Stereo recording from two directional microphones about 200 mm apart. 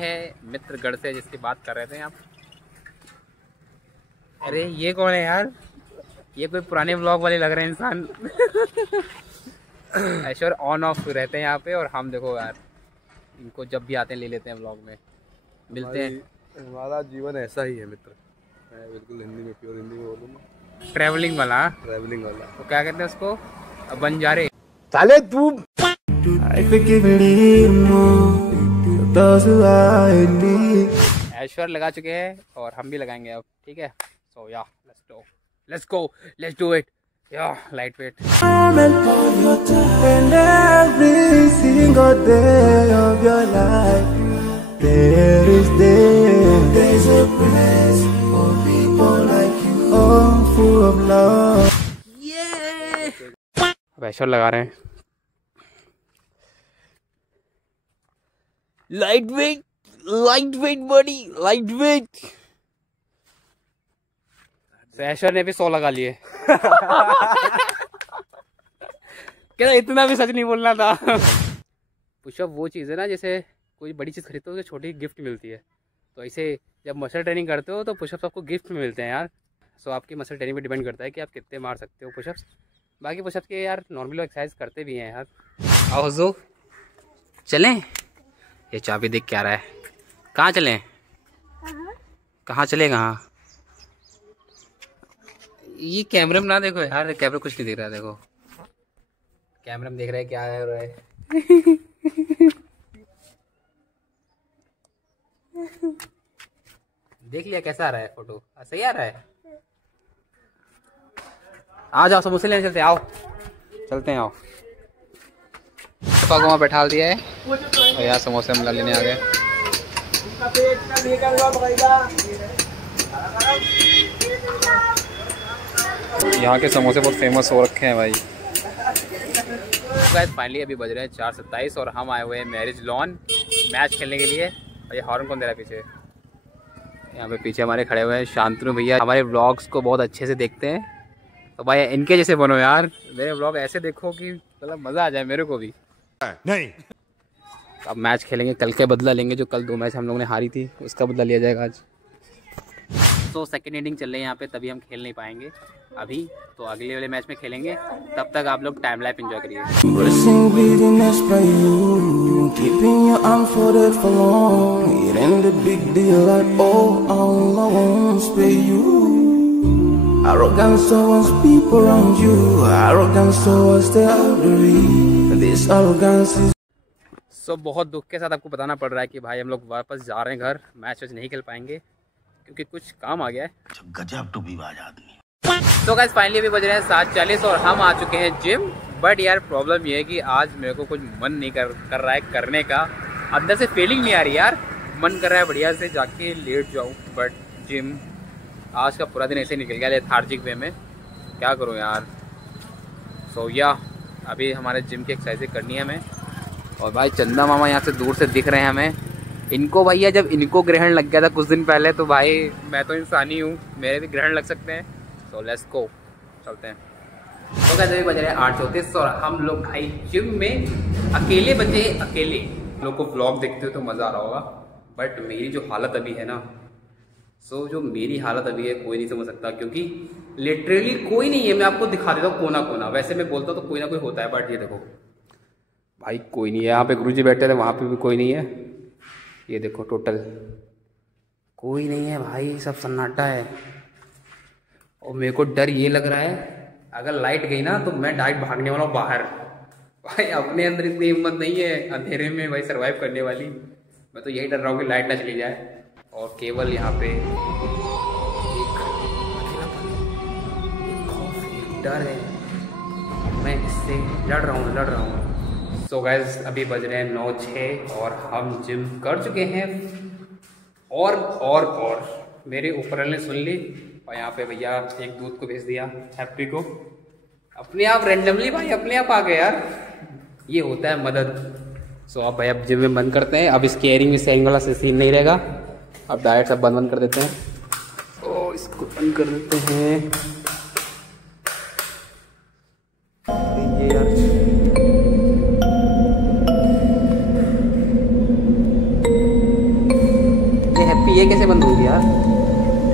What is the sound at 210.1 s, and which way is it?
Speech, 10° right (ahead or behind).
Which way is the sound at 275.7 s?
Centre (ahead or behind).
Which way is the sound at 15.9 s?
5° left (ahead or behind).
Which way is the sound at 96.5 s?
5° right (ahead or behind).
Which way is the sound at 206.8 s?
30° left (ahead or behind).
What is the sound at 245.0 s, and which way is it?
A man's voice, 5° right (ahead or behind).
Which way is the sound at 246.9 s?
10° left (ahead or behind).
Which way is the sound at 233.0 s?
10° left (ahead or behind).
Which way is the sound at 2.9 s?
55° left (ahead or behind).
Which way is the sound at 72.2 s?
5° left (ahead or behind).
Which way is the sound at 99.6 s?
Centre (ahead or behind).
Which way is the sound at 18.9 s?
35° right (ahead or behind).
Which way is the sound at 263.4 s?
Centre (ahead or behind).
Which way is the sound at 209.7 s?
15° left (ahead or behind).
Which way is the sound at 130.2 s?
Centre (ahead or behind).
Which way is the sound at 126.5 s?
15° right (ahead or behind).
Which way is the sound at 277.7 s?
Centre (ahead or behind).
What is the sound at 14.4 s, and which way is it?
Speech, 25° left (ahead or behind).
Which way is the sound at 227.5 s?
5° left (ahead or behind).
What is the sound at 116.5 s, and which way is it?
Speech, 5° left (ahead or behind).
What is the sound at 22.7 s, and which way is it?
A man's voice, 5° left (ahead or behind).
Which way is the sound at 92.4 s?
10° left (ahead or behind).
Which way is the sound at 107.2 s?
15° left (ahead or behind).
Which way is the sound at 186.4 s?
5° left (ahead or behind).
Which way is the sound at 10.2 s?
5° left (ahead or behind).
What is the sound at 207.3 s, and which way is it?
Speech, 10° left (ahead or behind).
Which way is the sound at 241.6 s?
10° right (ahead or behind).